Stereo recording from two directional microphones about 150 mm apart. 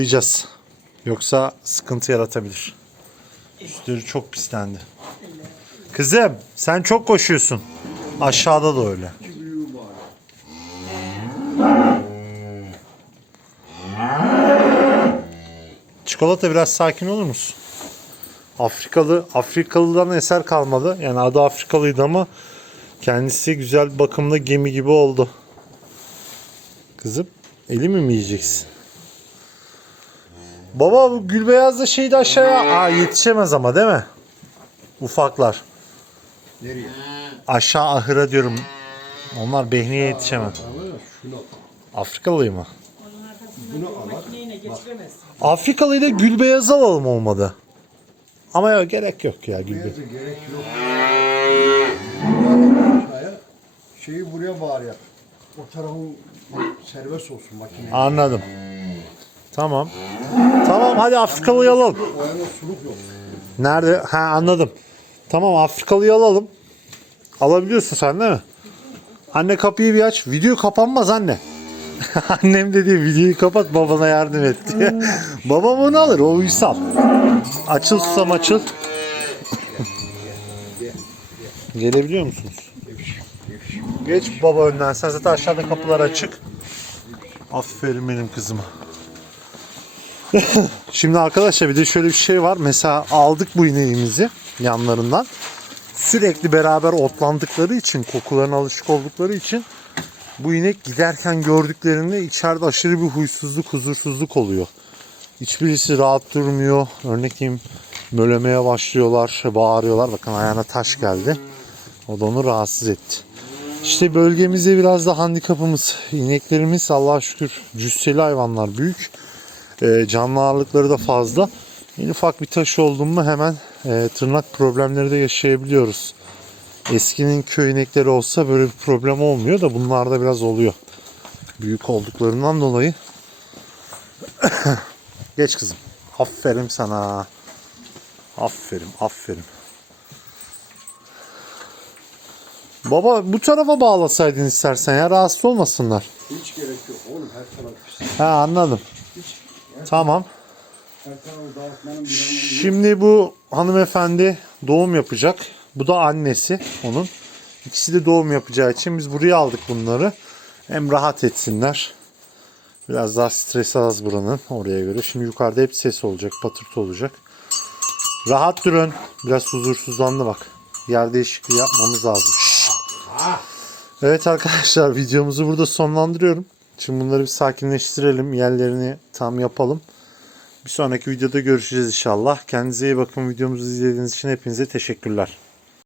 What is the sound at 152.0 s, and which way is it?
Speech, 25° right (ahead or behind).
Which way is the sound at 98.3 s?
20° right (ahead or behind).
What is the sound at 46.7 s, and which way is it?
Speech, 15° right (ahead or behind).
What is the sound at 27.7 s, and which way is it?
Speech, 40° right (ahead or behind).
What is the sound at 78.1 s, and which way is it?
Speech, 45° right (ahead or behind).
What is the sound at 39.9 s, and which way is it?
Speech, 10° right (ahead or behind).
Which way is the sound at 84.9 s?
20° right (ahead or behind).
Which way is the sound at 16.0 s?
Centre (ahead or behind).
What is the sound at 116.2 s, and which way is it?
Speech, 40° right (ahead or behind).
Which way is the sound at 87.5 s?
5° left (ahead or behind).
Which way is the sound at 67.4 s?
20° right (ahead or behind).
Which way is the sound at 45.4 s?
50° right (ahead or behind).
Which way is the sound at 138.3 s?
15° right (ahead or behind).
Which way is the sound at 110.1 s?
20° right (ahead or behind).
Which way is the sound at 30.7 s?
20° right (ahead or behind).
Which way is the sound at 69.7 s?
25° right (ahead or behind).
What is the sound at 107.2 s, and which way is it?
Speech, 45° right (ahead or behind).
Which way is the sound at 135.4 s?
30° right (ahead or behind).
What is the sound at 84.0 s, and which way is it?
Speech, 30° right (ahead or behind).